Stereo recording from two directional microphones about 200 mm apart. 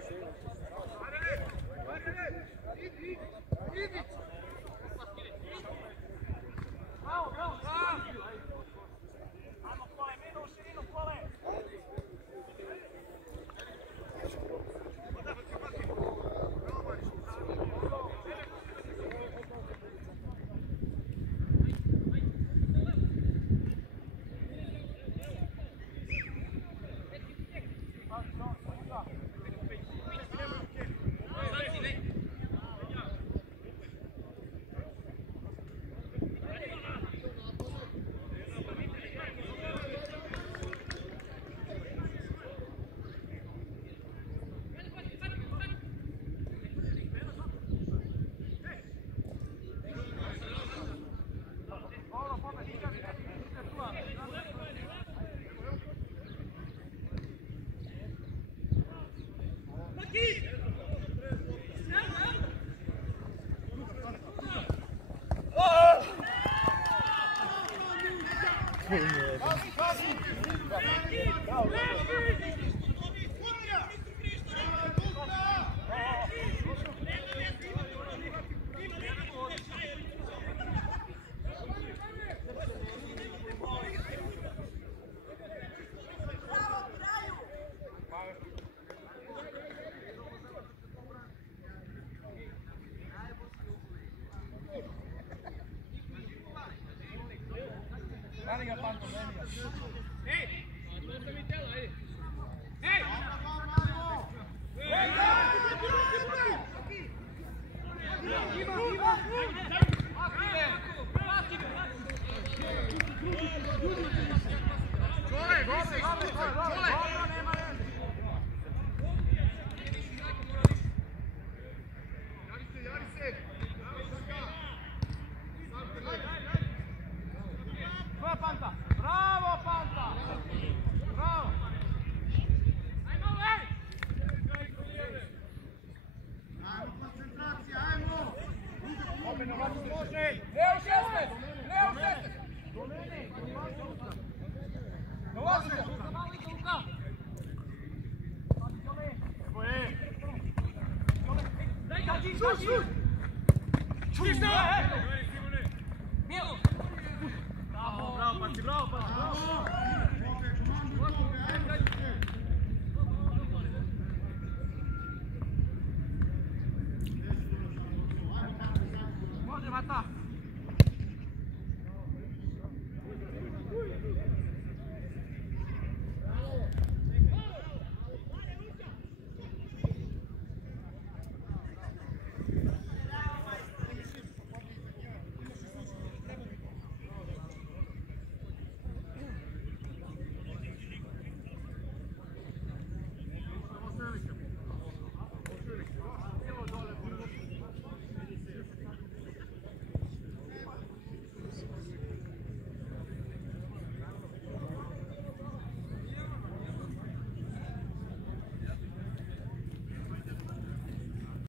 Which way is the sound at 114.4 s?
50° left (ahead or behind).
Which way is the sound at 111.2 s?
25° left (ahead or behind).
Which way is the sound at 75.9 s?
45° right (ahead or behind).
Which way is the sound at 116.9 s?
10° right (ahead or behind).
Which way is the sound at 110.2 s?
15° left (ahead or behind).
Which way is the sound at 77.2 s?
35° right (ahead or behind).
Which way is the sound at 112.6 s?
40° left (ahead or behind).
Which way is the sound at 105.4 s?
40° left (ahead or behind).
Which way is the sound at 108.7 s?
10° left (ahead or behind).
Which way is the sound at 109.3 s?
5° left (ahead or behind).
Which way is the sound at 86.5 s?
25° left (ahead or behind).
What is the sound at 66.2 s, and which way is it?
Run, 45° left (ahead or behind).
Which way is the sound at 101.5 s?
45° right (ahead or behind).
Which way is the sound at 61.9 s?
20° left (ahead or behind).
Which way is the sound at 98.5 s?
50° right (ahead or behind).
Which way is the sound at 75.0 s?
40° left (ahead or behind).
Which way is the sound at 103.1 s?
20° left (ahead or behind).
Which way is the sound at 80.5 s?
30° left (ahead or behind).